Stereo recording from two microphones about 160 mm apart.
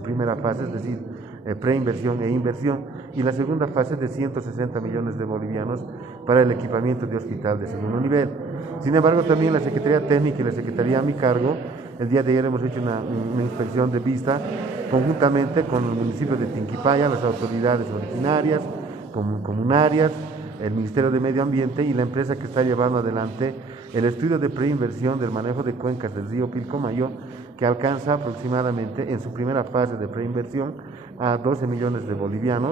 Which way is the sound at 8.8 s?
30° right (ahead or behind).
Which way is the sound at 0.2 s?
30° right (ahead or behind).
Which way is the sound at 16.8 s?
30° right (ahead or behind).